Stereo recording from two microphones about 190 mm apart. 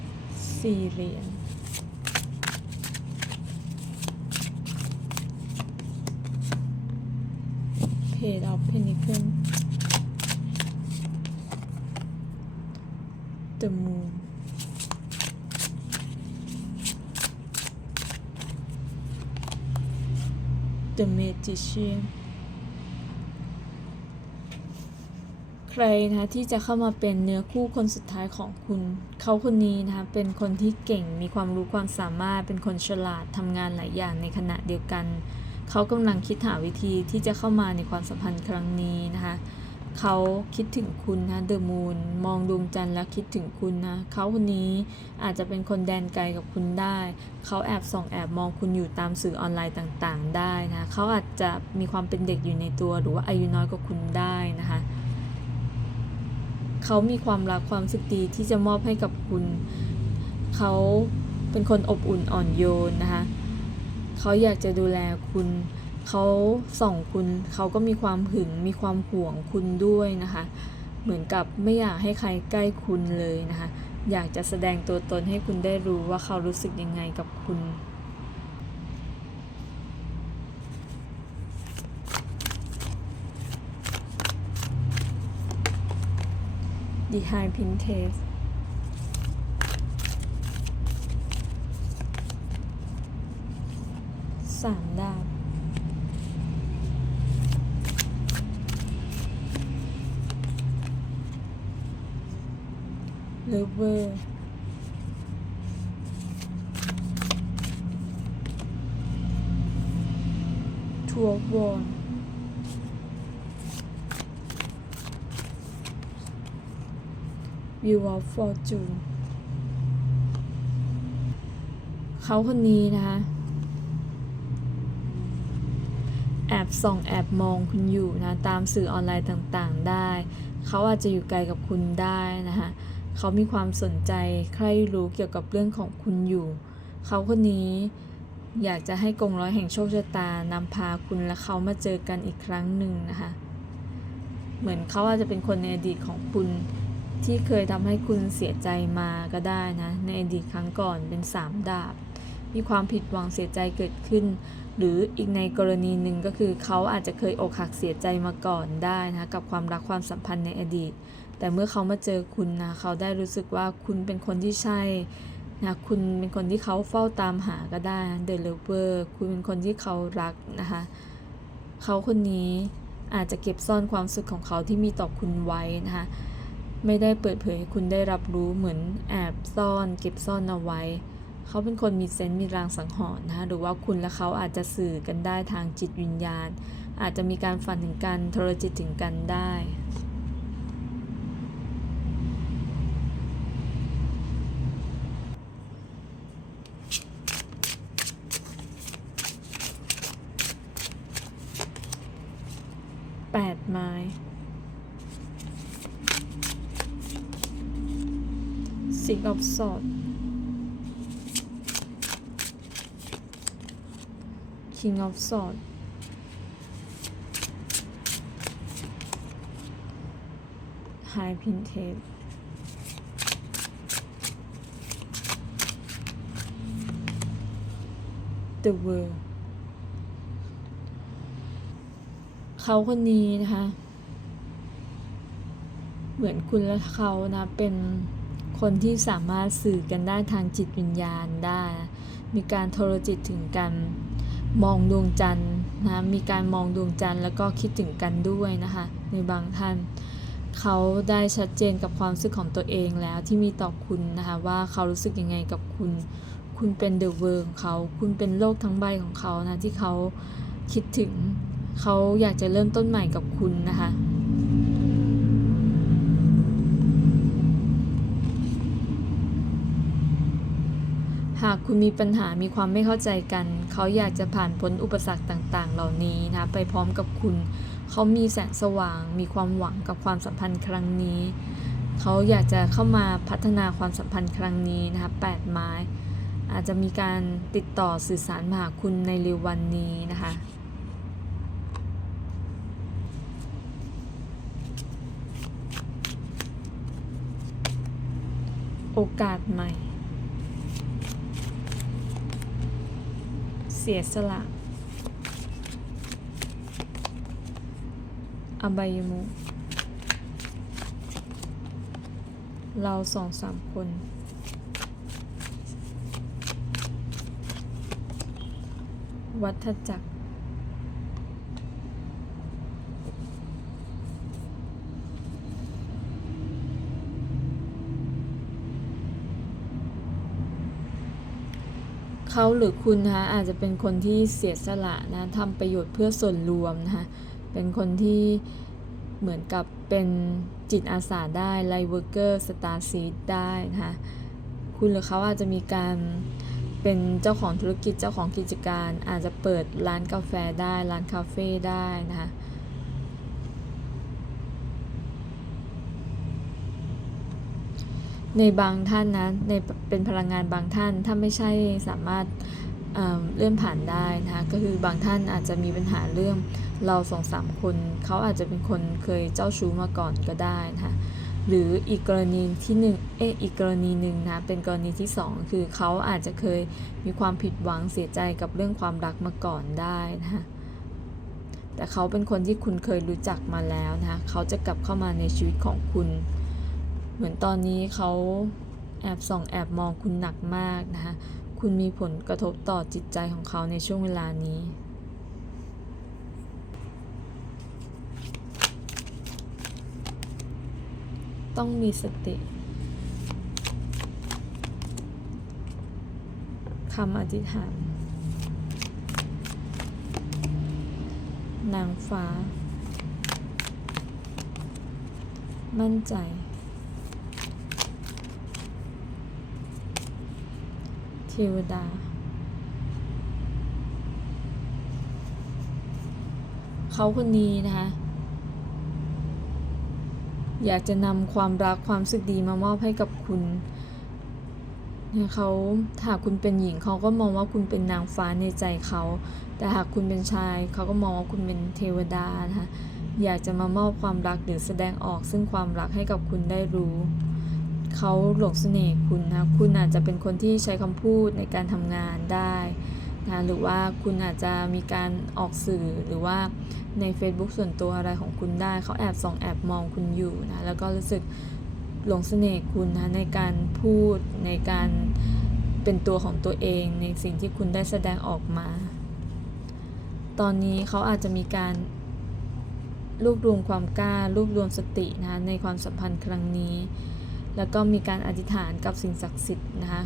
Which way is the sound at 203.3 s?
10° right (ahead or behind).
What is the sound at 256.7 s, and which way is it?
Speech, 20° right (ahead or behind).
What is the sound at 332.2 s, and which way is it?
A woman's voice, 20° right (ahead or behind).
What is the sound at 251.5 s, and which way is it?
Speech, 25° right (ahead or behind).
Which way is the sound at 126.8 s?
15° right (ahead or behind).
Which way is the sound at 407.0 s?
10° right (ahead or behind).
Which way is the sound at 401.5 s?
15° right (ahead or behind).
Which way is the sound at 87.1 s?
15° right (ahead or behind).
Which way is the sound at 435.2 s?
20° right (ahead or behind).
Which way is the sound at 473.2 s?
15° right (ahead or behind).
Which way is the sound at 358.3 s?
15° right (ahead or behind).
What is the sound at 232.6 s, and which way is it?
A woman's voice, 25° right (ahead or behind).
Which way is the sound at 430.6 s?
20° right (ahead or behind).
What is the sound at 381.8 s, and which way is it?
Speech, 15° right (ahead or behind).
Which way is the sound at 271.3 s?
15° right (ahead or behind).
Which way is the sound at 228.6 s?
10° right (ahead or behind).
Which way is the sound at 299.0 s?
10° right (ahead or behind).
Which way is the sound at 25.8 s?
25° right (ahead or behind).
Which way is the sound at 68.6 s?
15° right (ahead or behind).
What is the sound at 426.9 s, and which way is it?
A woman's voice, 25° right (ahead or behind).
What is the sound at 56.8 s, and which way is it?
A woman's voice, 15° right (ahead or behind).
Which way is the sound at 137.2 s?
15° right (ahead or behind).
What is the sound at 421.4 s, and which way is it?
A woman's voice, 15° right (ahead or behind).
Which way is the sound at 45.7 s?
20° right (ahead or behind).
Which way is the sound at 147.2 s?
10° right (ahead or behind).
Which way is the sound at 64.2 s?
20° right (ahead or behind).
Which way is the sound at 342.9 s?
15° right (ahead or behind).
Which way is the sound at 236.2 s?
30° right (ahead or behind).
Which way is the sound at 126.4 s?
15° right (ahead or behind).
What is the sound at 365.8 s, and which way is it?
Speech, 15° right (ahead or behind).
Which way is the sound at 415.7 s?
15° right (ahead or behind).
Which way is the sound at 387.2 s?
20° right (ahead or behind).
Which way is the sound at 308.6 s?
15° right (ahead or behind).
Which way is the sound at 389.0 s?
20° right (ahead or behind).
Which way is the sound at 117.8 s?
15° right (ahead or behind).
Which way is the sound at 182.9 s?
15° right (ahead or behind).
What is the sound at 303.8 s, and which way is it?
A woman's voice, 10° right (ahead or behind).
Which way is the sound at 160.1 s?
15° right (ahead or behind).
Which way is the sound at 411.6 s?
15° right (ahead or behind).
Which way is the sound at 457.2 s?
15° right (ahead or behind).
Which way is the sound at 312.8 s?
15° right (ahead or behind).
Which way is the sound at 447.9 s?
20° right (ahead or behind).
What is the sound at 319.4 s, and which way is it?
A woman's voice, 15° right (ahead or behind).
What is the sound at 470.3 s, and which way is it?
A woman's voice, 15° right (ahead or behind).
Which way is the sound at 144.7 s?
15° right (ahead or behind).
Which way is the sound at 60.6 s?
20° right (ahead or behind).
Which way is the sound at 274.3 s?
15° right (ahead or behind).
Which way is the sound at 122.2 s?
15° right (ahead or behind).